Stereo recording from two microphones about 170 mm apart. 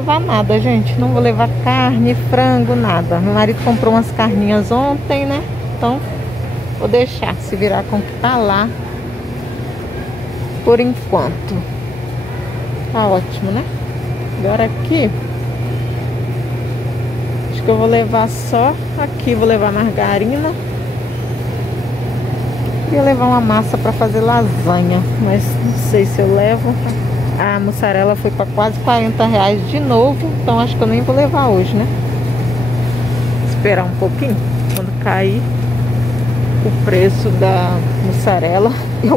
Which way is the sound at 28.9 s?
Centre (ahead or behind).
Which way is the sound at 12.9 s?
20° left (ahead or behind).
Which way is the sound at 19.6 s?
45° left (ahead or behind).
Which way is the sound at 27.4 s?
70° left (ahead or behind).